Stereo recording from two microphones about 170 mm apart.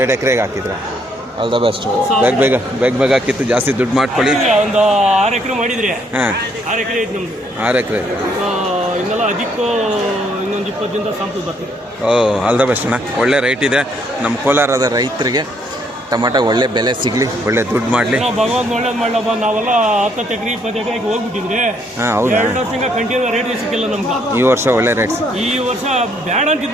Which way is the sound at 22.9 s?
45° right (ahead or behind).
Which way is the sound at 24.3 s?
15° right (ahead or behind).